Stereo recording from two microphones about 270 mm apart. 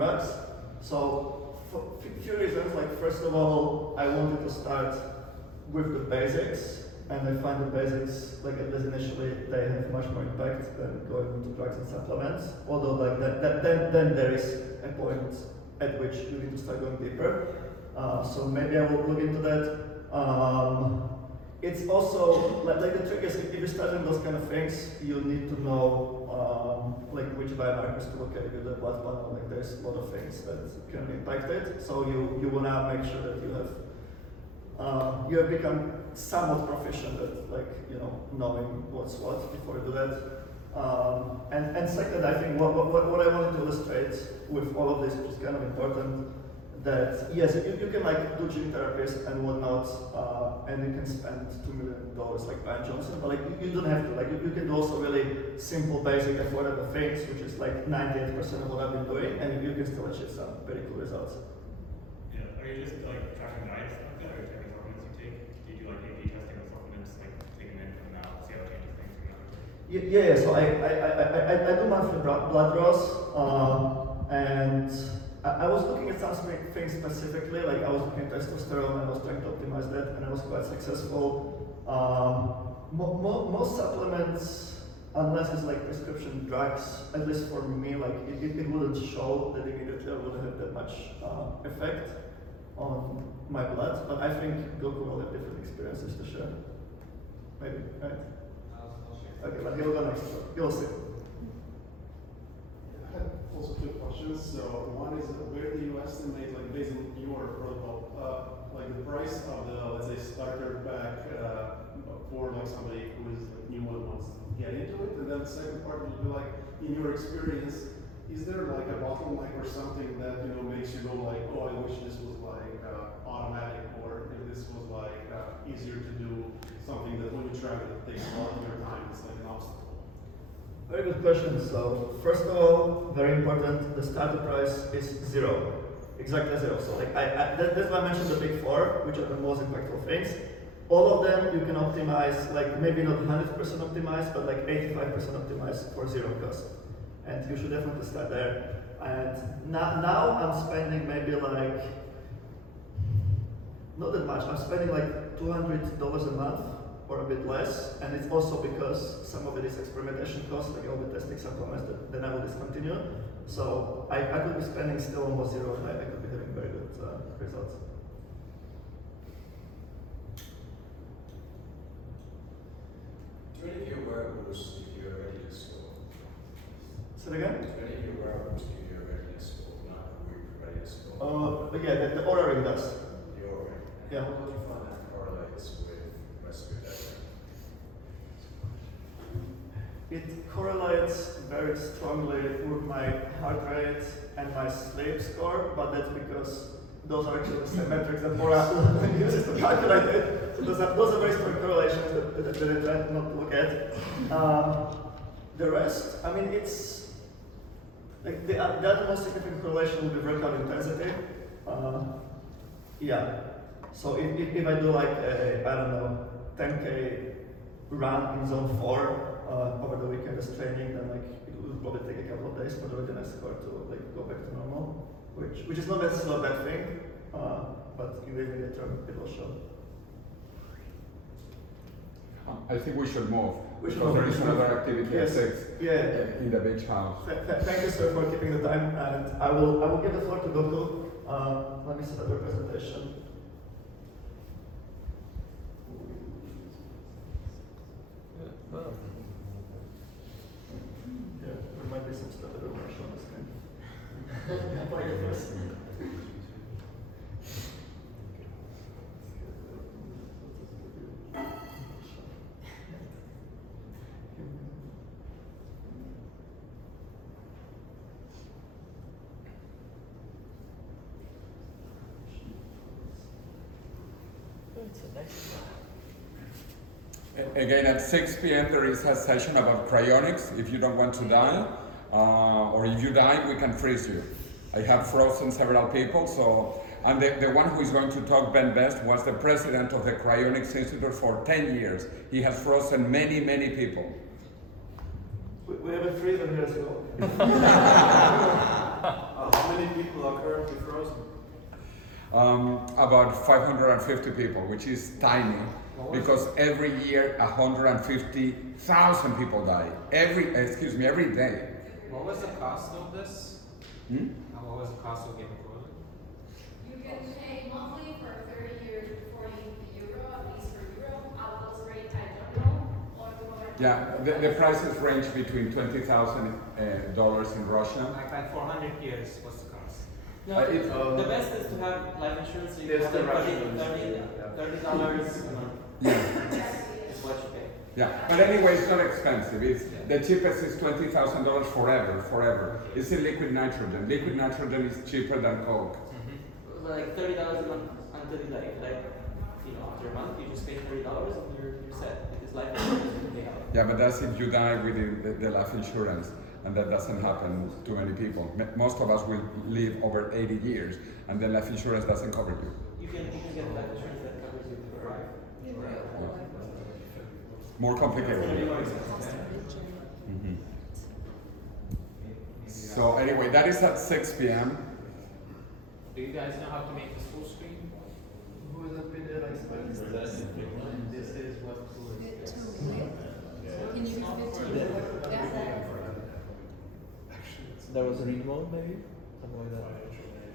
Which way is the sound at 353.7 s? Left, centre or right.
Right.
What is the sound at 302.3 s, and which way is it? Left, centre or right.
A man's voice, right.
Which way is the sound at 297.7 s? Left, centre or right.
Right.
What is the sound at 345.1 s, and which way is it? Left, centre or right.
A man's voice, right.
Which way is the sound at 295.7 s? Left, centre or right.
Centre.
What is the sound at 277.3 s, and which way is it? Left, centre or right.
A man's voice, right.